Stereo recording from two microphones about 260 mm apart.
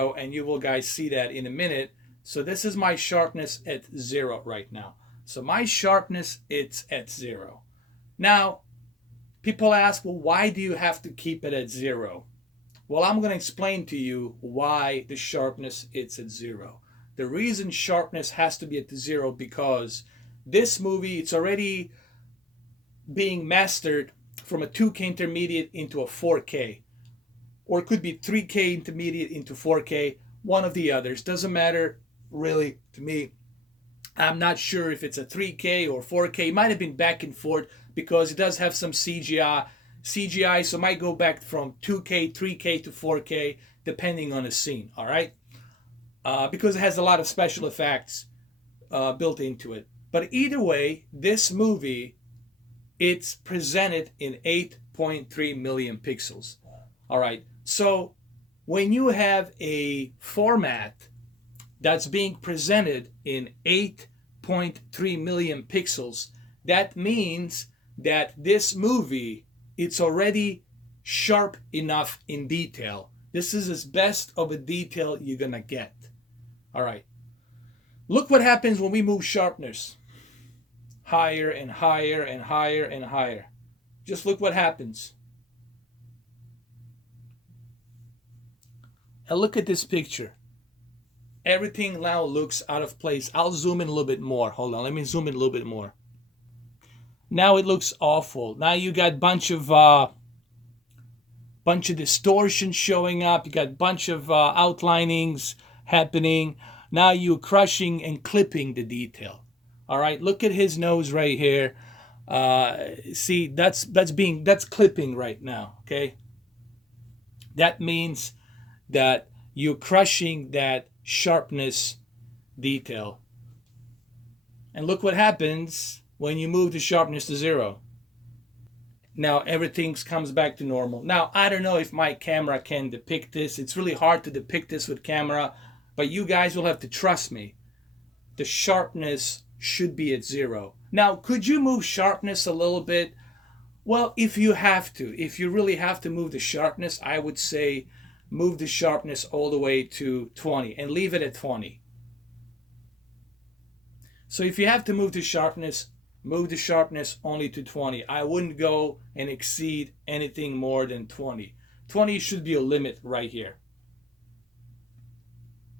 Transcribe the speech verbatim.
Oh, and you will guys see that in a minute. So this is my sharpness at zero right now. So my sharpness, it's at zero. Now, people ask, well, why do you have to keep it at zero? Well, I'm going to explain to you why the sharpness, it's at zero. The reason sharpness has to be at zero because this movie, it's already being mastered from a two K intermediate into a four K. Or it could be three K intermediate into four K. One of the others. Doesn't matter really to me. I'm not sure if it's a three K or four K. It might have been back and forth because it does have some C G I. C G I, so it might go back from two K, three K to four K, depending on the scene, all right? Uh, because it has a lot of special effects uh, built into it. But either way, this movie, it's presented in eight point three million pixels, all right? So when you have a format that's being presented in eight point three million pixels, that means that this movie, it's already sharp enough in detail. This is as best of a detail you're gonna get. All right. Look what happens when we move sharpness. Higher and higher and higher and higher. Just look what happens. And look at this picture. Everything now looks out of place. I'll zoom in a little bit more. Hold on, let me zoom in a little bit more. Now it looks awful. Now you got a bunch of uh, bunch of distortion showing up. You got a bunch of uh, outlinings happening. Now you're crushing and clipping the detail. All right, look at his nose right here. Uh, see, that's that's being that's clipping right now. Okay, that means that you're crushing that sharpness detail. And look what happens when you move the sharpness to zero. Now everything comes back to normal. Now I don't know if my camera can depict this. It's really hard to depict this with camera, but you guys will have to trust me. The sharpness should be at zero. Now, could you move sharpness a little bit? Well, if you have to, if you really have to move the sharpness, I would say move the sharpness all the way to twenty and leave it at twenty. So if you have to move the sharpness, move the sharpness only to twenty. I wouldn't go and exceed anything more than twenty. twenty should be a limit right here.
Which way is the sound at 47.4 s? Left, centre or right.
Left.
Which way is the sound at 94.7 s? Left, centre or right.
Left.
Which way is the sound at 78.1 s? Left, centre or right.
Left.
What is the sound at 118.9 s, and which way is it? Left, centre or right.
Speech, left.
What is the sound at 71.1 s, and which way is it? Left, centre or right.
Speech, left.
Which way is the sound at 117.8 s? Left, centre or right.
Left.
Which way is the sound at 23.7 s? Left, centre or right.
Left.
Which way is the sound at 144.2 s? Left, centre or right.
Left.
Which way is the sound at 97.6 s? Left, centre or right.
Left.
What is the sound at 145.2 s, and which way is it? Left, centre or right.
Speech, left.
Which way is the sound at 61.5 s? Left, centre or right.
Left.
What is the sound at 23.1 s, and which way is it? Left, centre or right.
Speech, left.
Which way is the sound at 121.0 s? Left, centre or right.
Centre.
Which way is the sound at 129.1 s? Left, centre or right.
Left.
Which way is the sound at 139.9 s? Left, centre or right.
Left.